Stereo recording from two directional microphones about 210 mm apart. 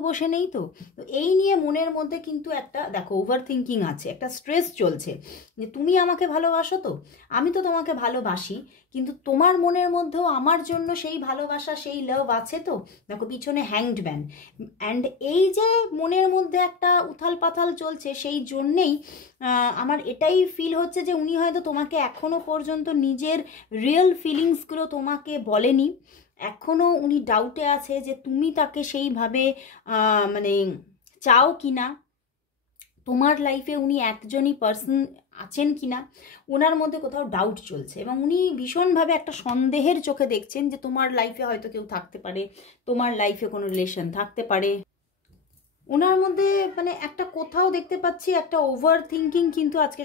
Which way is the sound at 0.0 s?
35° left (ahead or behind).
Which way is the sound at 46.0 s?
45° left (ahead or behind).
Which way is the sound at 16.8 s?
40° left (ahead or behind).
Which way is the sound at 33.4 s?
40° left (ahead or behind).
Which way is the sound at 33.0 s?
35° left (ahead or behind).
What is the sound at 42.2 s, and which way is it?
A woman's voice, 30° left (ahead or behind).